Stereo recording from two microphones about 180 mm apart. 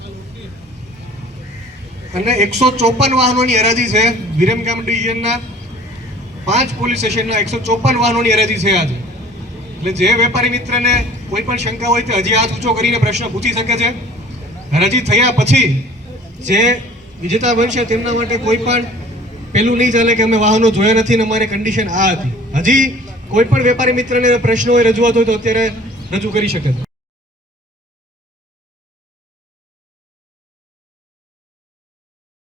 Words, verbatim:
અને એકસો ચોપન વાહનોની હરાજી છે વિરમગામ ડિવિઝનના પાંચ પોલીસ સ્ટેશનના એકસો ચોપન વાહનોની હરાજી છે આજે. એટલે જે વેપારી મિત્રને કોઈ પણ શંકા હોય તે હજી હાથ ઊંચો કરીને પ્રશ્ન પૂછી શકે છે. હરાજી થયા પછી જે વિજેતા બનશે તેમના માટે કોઈ પણ પેલું નહીં ચાલે કે અમે વાહનો જોયા નથી ને અમારે કન્ડિશન આ હતી. હજી કોઈ પણ વેપારી મિત્રને પ્રશ્ન હોય, રજૂઆત હોય તો અત્યારે રજૂ કરી શકે છે.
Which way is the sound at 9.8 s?
40° right (ahead or behind).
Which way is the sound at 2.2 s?
35° right (ahead or behind).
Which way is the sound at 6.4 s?
40° right (ahead or behind).